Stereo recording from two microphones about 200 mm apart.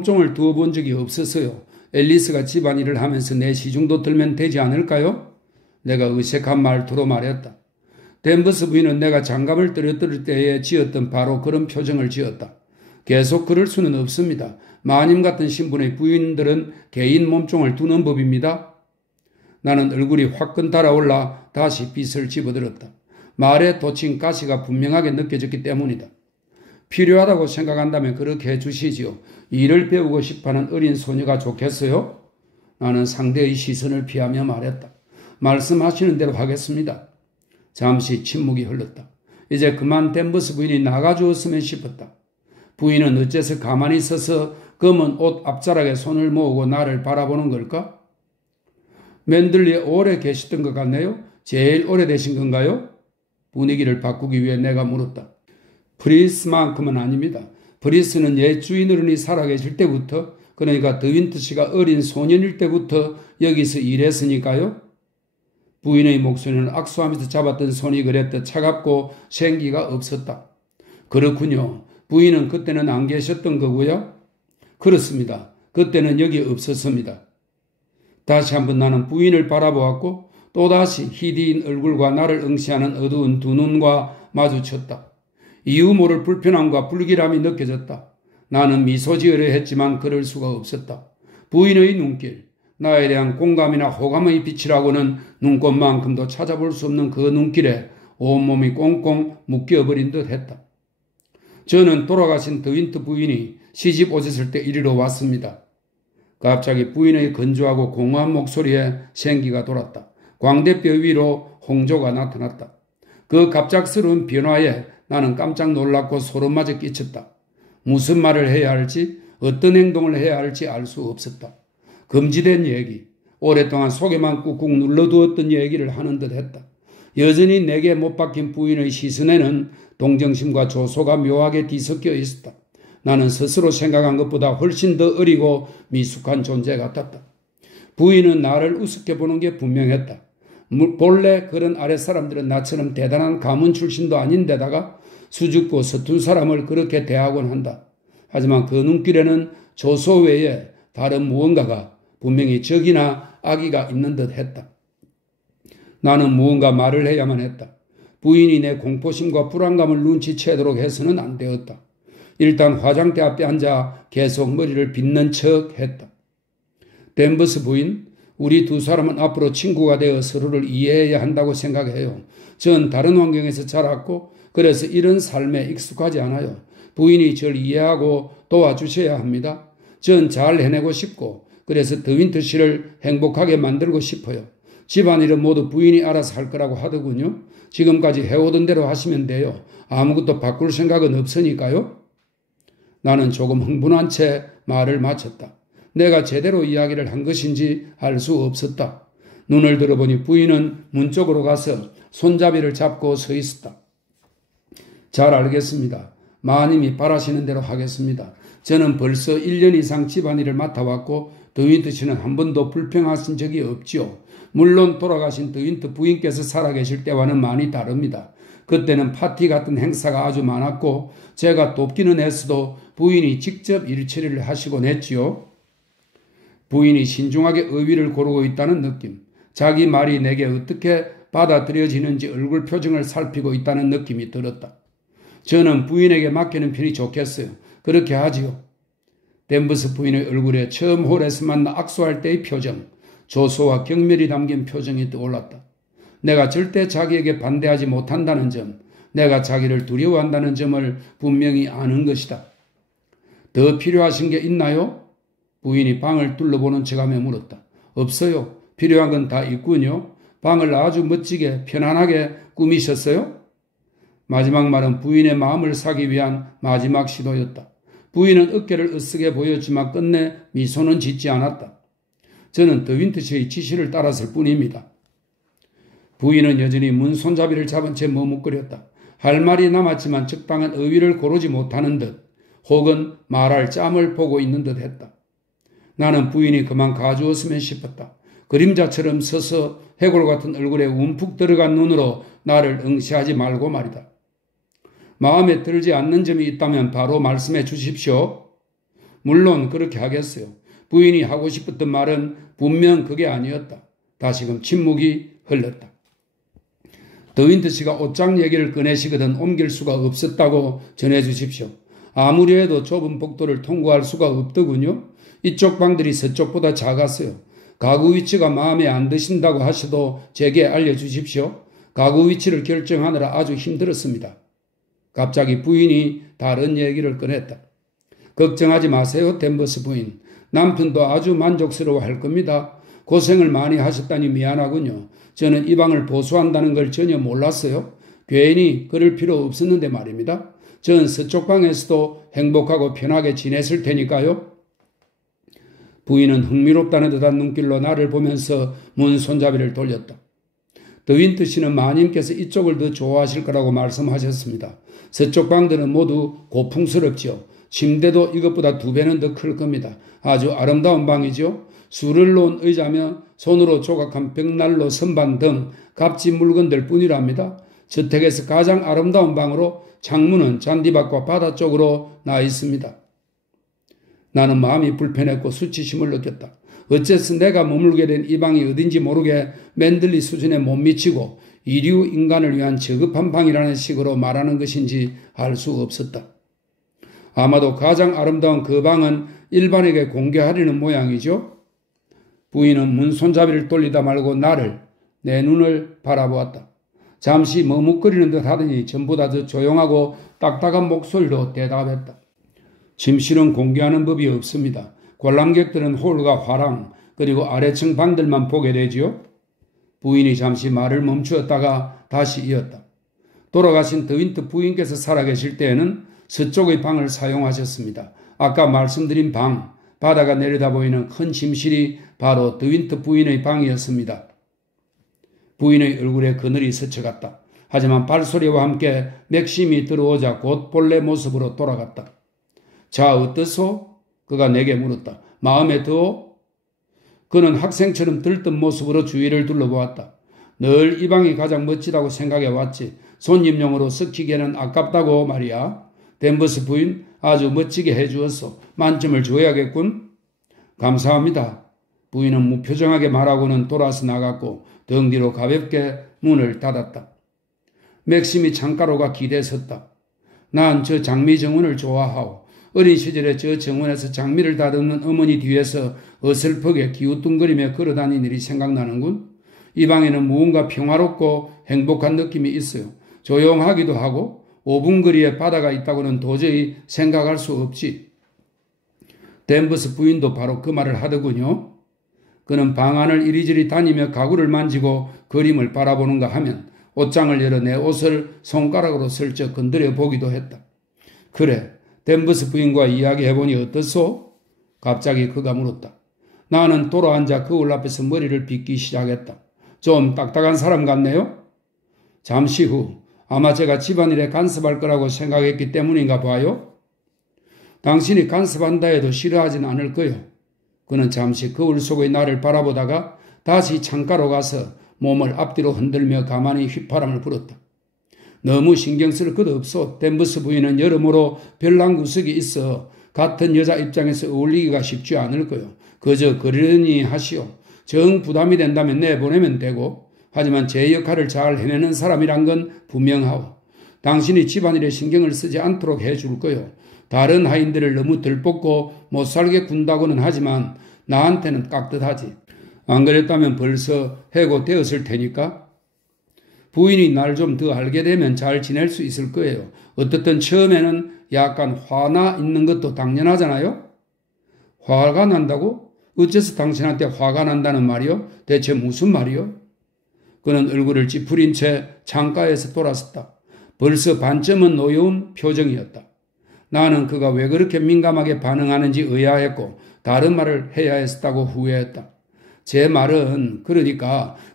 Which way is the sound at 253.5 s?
40° left (ahead or behind).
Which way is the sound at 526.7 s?
40° left (ahead or behind).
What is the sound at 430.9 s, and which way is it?
A man's voice, 35° left (ahead or behind).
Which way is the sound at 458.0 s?
40° left (ahead or behind).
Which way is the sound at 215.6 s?
40° left (ahead or behind).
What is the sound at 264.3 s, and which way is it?
A man's voice, 40° left (ahead or behind).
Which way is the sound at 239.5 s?
40° left (ahead or behind).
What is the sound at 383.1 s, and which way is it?
A man's voice, 40° left (ahead or behind).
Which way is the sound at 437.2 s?
40° left (ahead or behind).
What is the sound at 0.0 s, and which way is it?
Speech, 40° left (ahead or behind).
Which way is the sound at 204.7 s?
40° left (ahead or behind).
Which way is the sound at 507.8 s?
40° left (ahead or behind).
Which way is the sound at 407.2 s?
40° left (ahead or behind).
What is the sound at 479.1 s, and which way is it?
A man's voice, 40° left (ahead or behind).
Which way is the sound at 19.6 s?
40° left (ahead or behind).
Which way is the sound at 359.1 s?
40° left (ahead or behind).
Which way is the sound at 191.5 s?
40° left (ahead or behind).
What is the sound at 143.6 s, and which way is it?
Speech, 35° left (ahead or behind).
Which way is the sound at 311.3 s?
40° left (ahead or behind).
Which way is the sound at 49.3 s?
40° left (ahead or behind).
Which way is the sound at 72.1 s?
40° left (ahead or behind).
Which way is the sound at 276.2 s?
45° left (ahead or behind).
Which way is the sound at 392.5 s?
45° left (ahead or behind).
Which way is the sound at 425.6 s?
40° left (ahead or behind).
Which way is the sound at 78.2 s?
40° left (ahead or behind).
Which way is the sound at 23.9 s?
40° left (ahead or behind).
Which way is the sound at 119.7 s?
40° left (ahead or behind).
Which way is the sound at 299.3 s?
40° left (ahead or behind).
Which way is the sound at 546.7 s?
45° left (ahead or behind).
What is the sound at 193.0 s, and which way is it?
Speech, 40° left (ahead or behind).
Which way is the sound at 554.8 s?
45° left (ahead or behind).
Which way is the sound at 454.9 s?
40° left (ahead or behind).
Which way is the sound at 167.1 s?
40° left (ahead or behind).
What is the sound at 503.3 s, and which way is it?
Speech, 35° left (ahead or behind).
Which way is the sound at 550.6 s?
40° left (ahead or behind).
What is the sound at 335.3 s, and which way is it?
Speech, 40° left (ahead or behind).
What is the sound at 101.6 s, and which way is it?
Speech, 40° left (ahead or behind).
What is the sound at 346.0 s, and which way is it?
Speech, 40° left (ahead or behind).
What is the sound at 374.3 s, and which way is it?
Speech, 45° left (ahead or behind).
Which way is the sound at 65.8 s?
40° left (ahead or behind).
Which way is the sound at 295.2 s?
45° left (ahead or behind).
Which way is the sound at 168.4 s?
40° left (ahead or behind).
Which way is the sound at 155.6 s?
40° left (ahead or behind).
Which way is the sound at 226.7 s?
45° left (ahead or behind).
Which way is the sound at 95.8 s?
40° left (ahead or behind).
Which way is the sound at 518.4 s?
40° left (ahead or behind).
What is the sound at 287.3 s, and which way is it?
Speech, 40° left (ahead or behind).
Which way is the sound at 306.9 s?
40° left (ahead or behind).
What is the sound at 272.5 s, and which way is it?
A man's voice, 40° left (ahead or behind).